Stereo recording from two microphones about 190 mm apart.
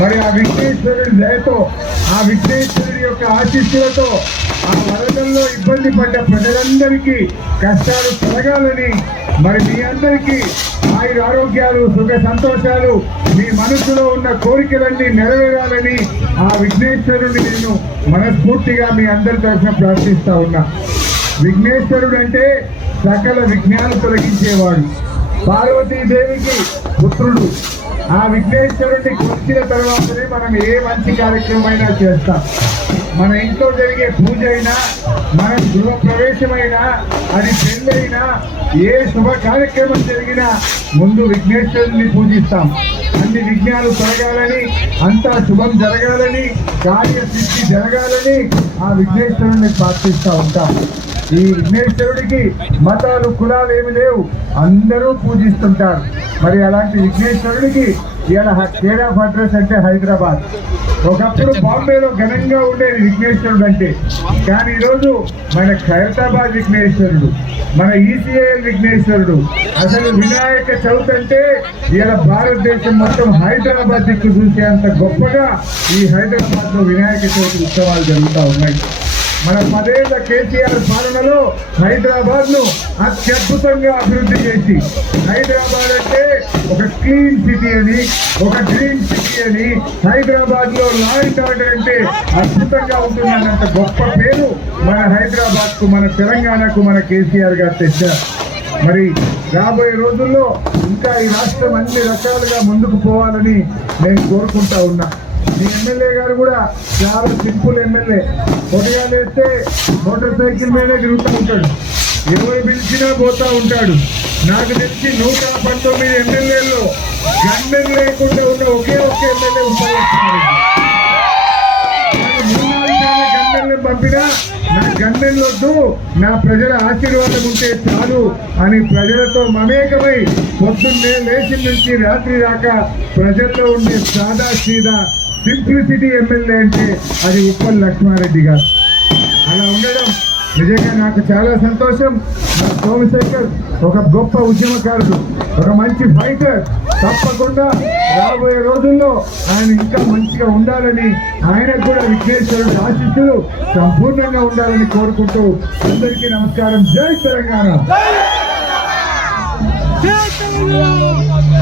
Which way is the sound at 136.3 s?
55° right (ahead or behind).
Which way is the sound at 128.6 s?
55° right (ahead or behind).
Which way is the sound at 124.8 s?
50° right (ahead or behind).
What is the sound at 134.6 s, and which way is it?
Speech, 65° right (ahead or behind).